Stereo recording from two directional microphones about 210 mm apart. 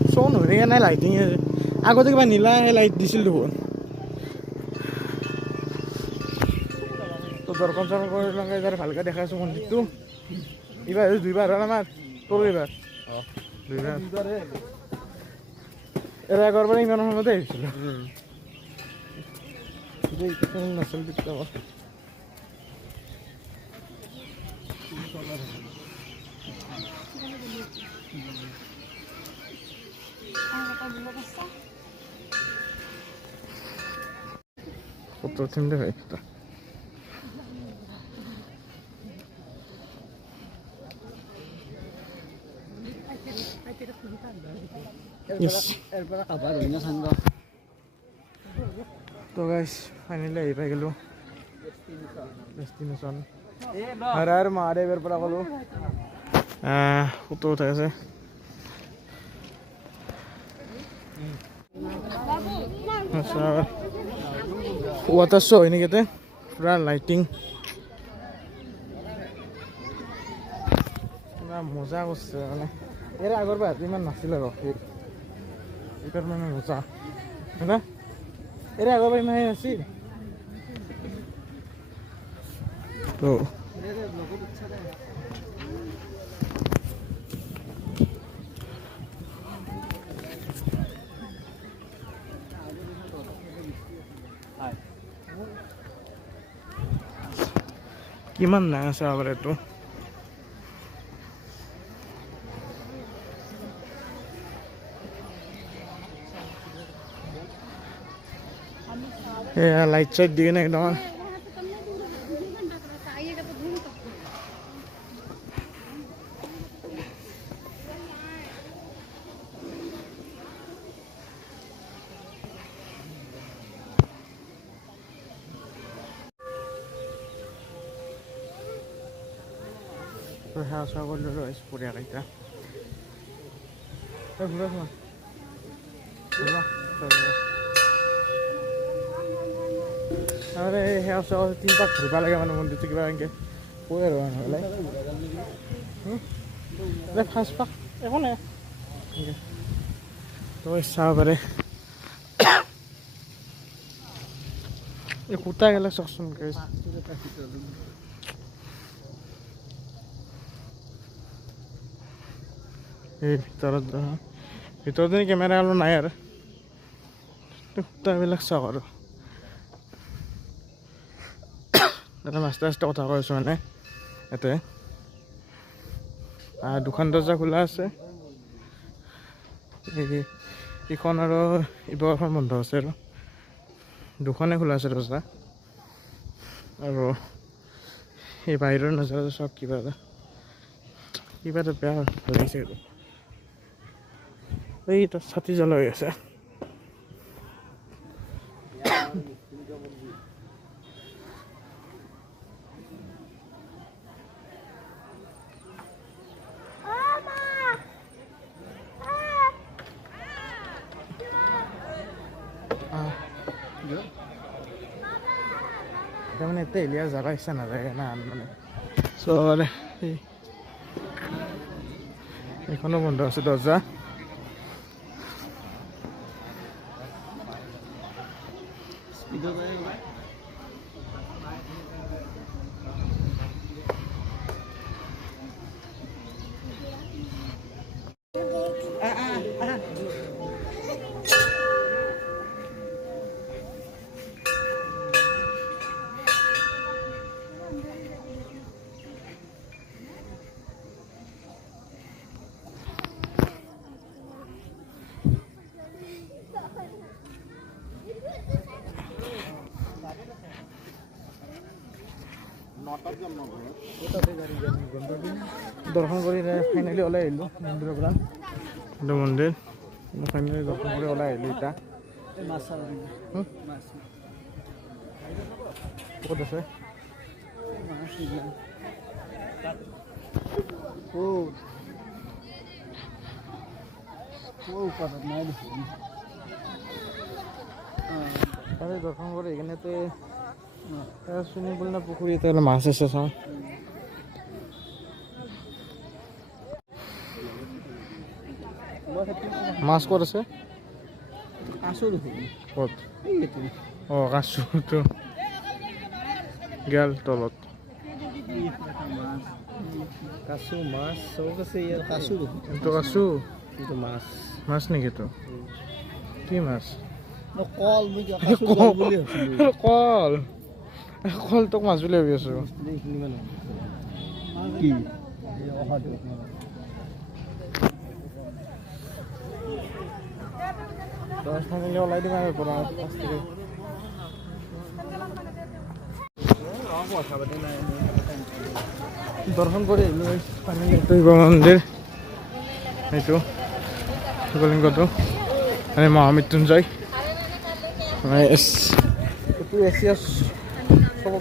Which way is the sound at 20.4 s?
60° right (ahead or behind).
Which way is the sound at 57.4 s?
10° right (ahead or behind).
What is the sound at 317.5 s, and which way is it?
Speech, 50° right (ahead or behind).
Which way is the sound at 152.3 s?
5° right (ahead or behind).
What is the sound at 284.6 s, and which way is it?
Speech, 15° right (ahead or behind).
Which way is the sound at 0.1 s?
20° right (ahead or behind).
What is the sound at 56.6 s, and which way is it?
Speech, 5° right (ahead or behind).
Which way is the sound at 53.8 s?
5° right (ahead or behind).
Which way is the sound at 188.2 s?
5° right (ahead or behind).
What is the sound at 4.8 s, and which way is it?
Music, 10° right (ahead or behind).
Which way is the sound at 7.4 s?
10° right (ahead or behind).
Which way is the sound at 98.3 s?
5° right (ahead or behind).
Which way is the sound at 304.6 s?
5° right (ahead or behind).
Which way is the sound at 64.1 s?
35° right (ahead or behind).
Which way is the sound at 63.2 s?
Centre (ahead or behind).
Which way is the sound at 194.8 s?
5° right (ahead or behind).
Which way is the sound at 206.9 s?
10° left (ahead or behind).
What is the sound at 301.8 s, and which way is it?
Speech, 65° right (ahead or behind).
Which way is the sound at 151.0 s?
15° right (ahead or behind).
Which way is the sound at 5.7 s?
20° right (ahead or behind).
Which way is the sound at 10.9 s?
Centre (ahead or behind).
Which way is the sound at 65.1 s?
15° right (ahead or behind).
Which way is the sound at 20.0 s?
60° right (ahead or behind).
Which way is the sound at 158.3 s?
5° right (ahead or behind).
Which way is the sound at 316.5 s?
15° right (ahead or behind).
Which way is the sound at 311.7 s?
50° right (ahead or behind).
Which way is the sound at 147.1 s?
20° right (ahead or behind).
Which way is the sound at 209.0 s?
10° left (ahead or behind).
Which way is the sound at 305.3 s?
30° left (ahead or behind).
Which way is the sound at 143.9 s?
20° right (ahead or behind).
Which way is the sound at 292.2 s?
30° right (ahead or behind).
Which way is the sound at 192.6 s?
60° right (ahead or behind).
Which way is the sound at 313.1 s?
20° right (ahead or behind).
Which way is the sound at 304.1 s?
10° right (ahead or behind).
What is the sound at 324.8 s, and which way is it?
Speech, 60° right (ahead or behind).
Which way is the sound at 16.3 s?
10° right (ahead or behind).